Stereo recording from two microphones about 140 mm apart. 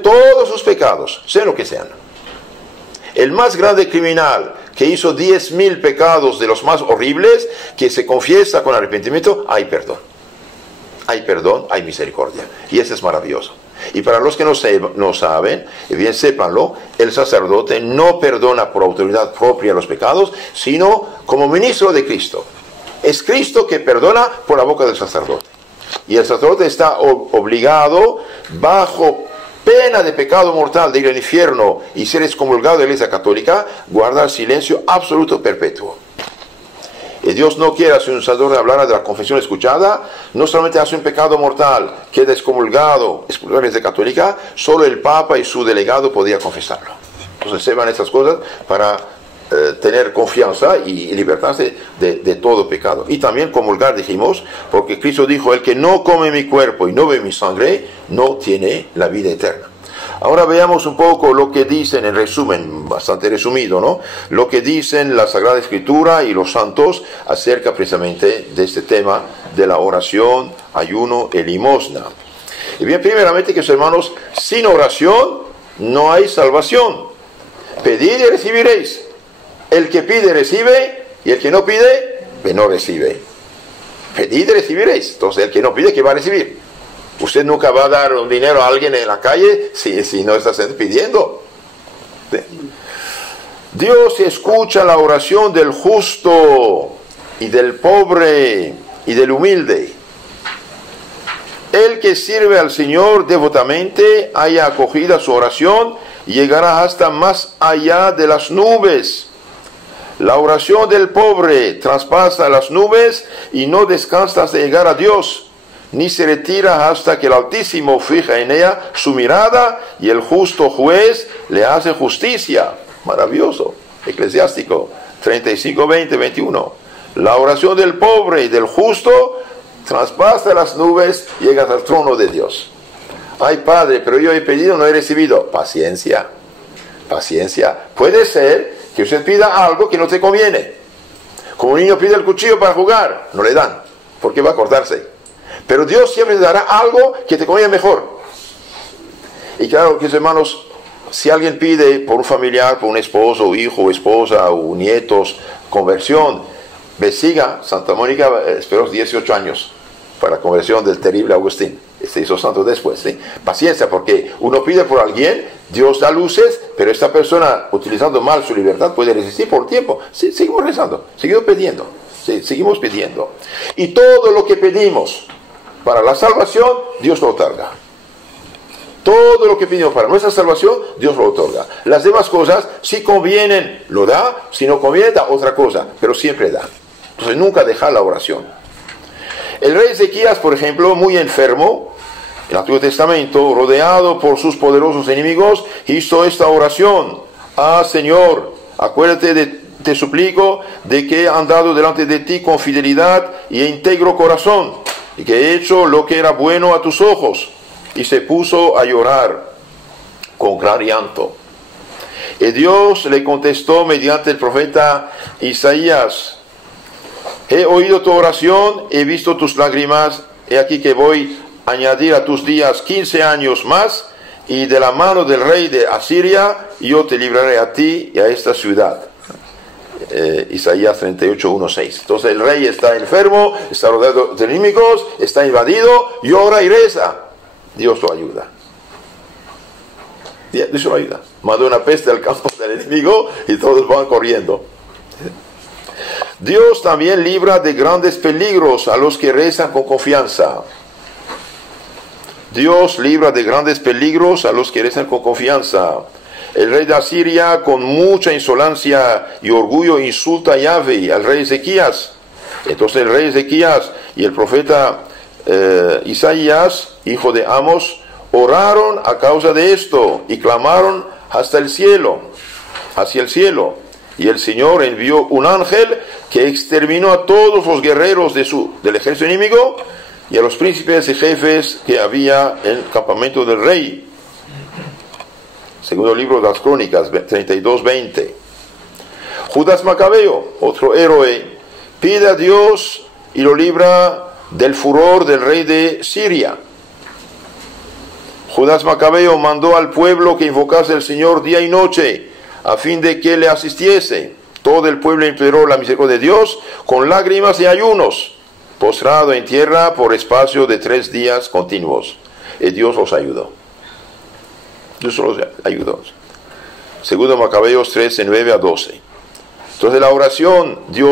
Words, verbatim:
todos sus pecados, sean lo que sean. El más grande criminal que hizo diez mil pecados de los más horribles, que se confiesa con arrepentimiento, hay perdón. Hay perdón, hay misericordia. Y eso es maravilloso. Y para los que no, se, no saben, bien sépanlo, el sacerdote no perdona por autoridad propia los pecados, sino como ministro de Cristo. Es Cristo que perdona por la boca del sacerdote. Y el sacerdote está obligado, bajo pena de pecado mortal, de ir al infierno y ser excomulgado de la Iglesia Católica, guardar silencio absoluto perpetuo. Y Dios no quiere, si un sacerdote hablara de la confesión escuchada, no solamente hace un pecado mortal, queda excomulgado, excomulgado de la Iglesia Católica, solo el Papa y su delegado podía confesarlo. Entonces sepan estas cosas para eh, tener confianza y libertarse de, de todo pecado. Y también comulgar, dijimos, porque Cristo dijo, el que no come mi cuerpo y no bebe mi sangre, no tiene la vida eterna. Ahora veamos un poco lo que dicen, en resumen, bastante resumido, ¿no? Lo que dicen la Sagrada Escritura y los santos acerca precisamente de este tema de la oración, ayuno y limosna. Y bien, primeramente, que hermanos, sin oración no hay salvación. Pedid y recibiréis. El que pide, recibe, y el que no pide, que no recibe. Pedid y recibiréis. Entonces, el que no pide, ¿qué va a recibir? Usted nunca va a dar un dinero a alguien en la calle si, si no está pidiendo. Dios escucha la oración del justo y del pobre y del humilde. El que sirve al Señor devotamente haya acogida su oración y llegará hasta más allá de las nubes. La oración del pobre traspasa las nubes y no descansa hasta llegar a Dios, ni se retira hasta que el Altísimo fija en ella su mirada y el justo juez le hace justicia. Maravilloso. Eclesiástico treinta y cinco, veinte, veintiuno. La oración del pobre y del justo traspasa las nubes y llega al trono de Dios. Ay, Padre, pero yo he pedido, no he recibido. Paciencia. Paciencia. Puede ser que usted pida algo que no te conviene. Como un niño pide el cuchillo para jugar, no le dan, porque va a cortarse. Pero Dios siempre te dará algo que te conviene mejor. Y claro, que hermanos, si alguien pide por un familiar, por un esposo, hijo, esposa o nietos, conversión, Besiga, Santa Mónica esperó dieciocho años para la conversión del terrible Agustín. Se hizo santo después, ¿sí? Paciencia, porque uno pide por alguien, Dios da luces, pero esta persona, utilizando mal su libertad, puede resistir por tiempo. Sí, seguimos rezando, seguimos pidiendo, sí, seguimos pidiendo. Y todo lo que pedimos para la salvación, Dios lo otorga. Todo lo que pedimos para nuestra salvación, Dios lo otorga. Las demás cosas, si convienen, lo da, si no conviene, da otra cosa, pero siempre da. Entonces nunca deja la oración. El rey Ezequías, por ejemplo, muy enfermo, en el Antiguo Testamento, rodeado por sus poderosos enemigos, hizo esta oración: ah, Señor, acuérdate de, te suplico, de que he andado delante de ti con fidelidad y íntegro corazón, y que he hecho lo que era bueno a tus ojos. Y se puso a llorar con gran llanto. Y Dios le contestó mediante el profeta Isaías: he oído tu oración, he visto tus lágrimas, he aquí que voy a añadir a tus días quince años más, y de la mano del rey de Asiria yo te libraré a ti y a esta ciudad. Eh, Isaías treinta y ocho, uno, seis. Entonces el rey está enfermo, está rodeado de enemigos, está invadido, llora y reza. Dios lo ayuda. Dios lo ayuda. Manda una peste al campo del enemigo y todos van corriendo. Dios también libra de grandes peligros a los que rezan con confianza. Dios libra de grandes peligros a los que rezan con confianza. El rey de Asiria, con mucha insolencia y orgullo, insulta a Yahvé, al rey Ezequías. Entonces el rey Ezequías y el profeta eh, Isaías, hijo de Amos, oraron a causa de esto y clamaron hasta el cielo, hacia el cielo. Y el Señor envió un ángel que exterminó a todos los guerreros de su, del ejército enemigo y a los príncipes y jefes que había en el campamento del rey. Segundo libro de las Crónicas, treinta y dos, veinte. Judas Macabeo, otro héroe, pide a Dios y lo libra del furor del rey de Siria. Judas Macabeo mandó al pueblo que invocase al Señor día y noche, a fin de que le asistiese. Todo el pueblo imploró la misericordia de Dios con lágrimas y ayunos, postrado en tierra por espacio de tres días continuos. Y Dios los ayudó. Dios los ayudó. Segundo Macabeos trece, nueve a doce. Entonces la oración, Dios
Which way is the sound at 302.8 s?
25° right (ahead or behind).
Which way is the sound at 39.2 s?
10° right (ahead or behind).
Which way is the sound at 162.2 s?
10° right (ahead or behind).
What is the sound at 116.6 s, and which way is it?
A man's voice, 25° right (ahead or behind).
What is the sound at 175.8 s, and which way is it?
A man's voice, 25° right (ahead or behind).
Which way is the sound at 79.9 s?
25° right (ahead or behind).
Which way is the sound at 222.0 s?
15° right (ahead or behind).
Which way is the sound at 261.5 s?
15° right (ahead or behind).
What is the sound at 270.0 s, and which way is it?
Speech, 10° right (ahead or behind).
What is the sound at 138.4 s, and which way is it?
Speech, 10° right (ahead or behind).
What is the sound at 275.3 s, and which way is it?
A man's voice, 25° right (ahead or behind).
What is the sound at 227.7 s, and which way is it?
A man's voice, 10° right (ahead or behind).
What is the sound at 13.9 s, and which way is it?
Speech, 20° right (ahead or behind).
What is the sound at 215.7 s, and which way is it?
A man's voice, 15° right (ahead or behind).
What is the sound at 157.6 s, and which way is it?
A man's voice, 10° right (ahead or behind).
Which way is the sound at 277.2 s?
15° right (ahead or behind).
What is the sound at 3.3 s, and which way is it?
Speech, 20° right (ahead or behind).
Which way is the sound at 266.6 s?
15° right (ahead or behind).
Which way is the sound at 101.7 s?
20° right (ahead or behind).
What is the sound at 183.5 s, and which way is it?
A man's voice, 20° right (ahead or behind).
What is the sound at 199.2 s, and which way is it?
A man's voice, 10° right (ahead or behind).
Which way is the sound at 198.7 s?
25° right (ahead or behind).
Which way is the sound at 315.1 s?
20° right (ahead or behind).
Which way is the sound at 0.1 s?
10° right (ahead or behind).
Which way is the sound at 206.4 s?
20° right (ahead or behind).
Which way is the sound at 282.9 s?
25° right (ahead or behind).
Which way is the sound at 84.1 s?
25° right (ahead or behind).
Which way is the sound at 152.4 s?
10° right (ahead or behind).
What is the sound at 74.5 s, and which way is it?
Speech, 10° right (ahead or behind).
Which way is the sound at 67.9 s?
35° right (ahead or behind).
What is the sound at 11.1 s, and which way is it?
A man's voice, 5° right (ahead or behind).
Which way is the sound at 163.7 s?
20° right (ahead or behind).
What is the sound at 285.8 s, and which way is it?
Speech, 20° right (ahead or behind).